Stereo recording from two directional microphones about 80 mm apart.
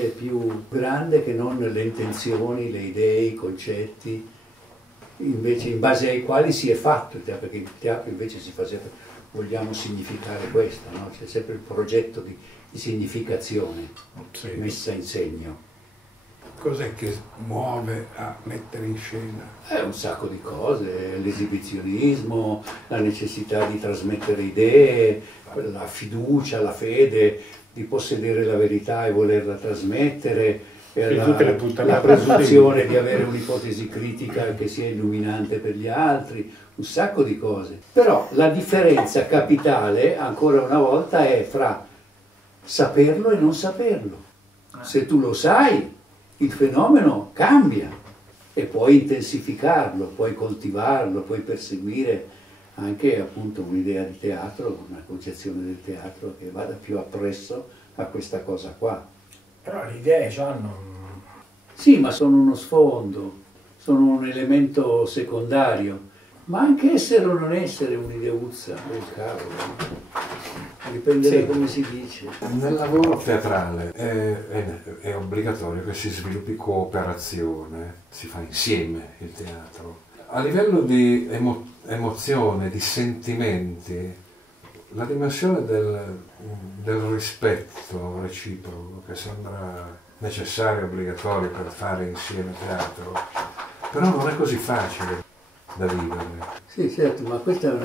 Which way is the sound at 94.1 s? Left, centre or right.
Left.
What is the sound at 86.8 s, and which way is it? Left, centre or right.
Speech, left.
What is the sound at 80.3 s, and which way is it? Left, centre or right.
Speech, left.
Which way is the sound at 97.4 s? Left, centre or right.
Left.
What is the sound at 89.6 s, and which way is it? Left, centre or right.
Speech, left.